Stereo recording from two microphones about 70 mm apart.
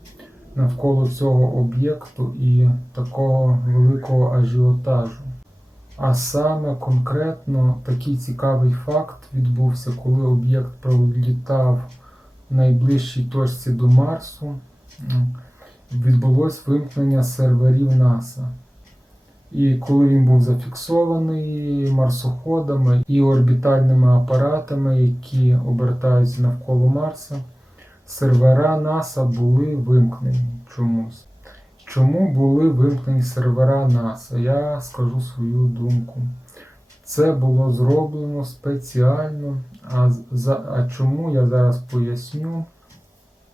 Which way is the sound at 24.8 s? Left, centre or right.
Centre.